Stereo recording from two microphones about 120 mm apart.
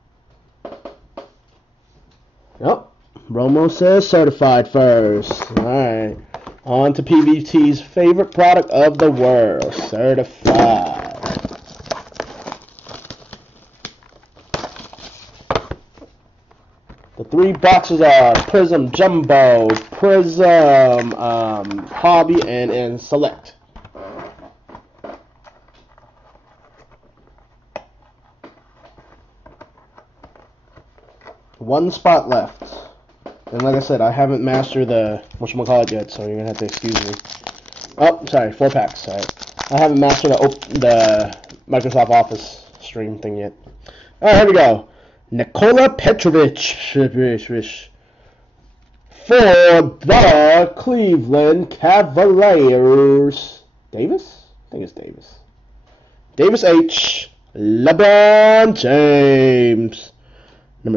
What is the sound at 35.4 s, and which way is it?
Speech, 15° right (ahead or behind).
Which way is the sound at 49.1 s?
5° right (ahead or behind).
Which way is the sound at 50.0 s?
15° left (ahead or behind).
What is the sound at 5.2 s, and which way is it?
Speech, 20° left (ahead or behind).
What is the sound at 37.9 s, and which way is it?
Speech, centre (ahead or behind).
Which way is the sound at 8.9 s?
Centre (ahead or behind).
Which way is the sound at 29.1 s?
20° left (ahead or behind).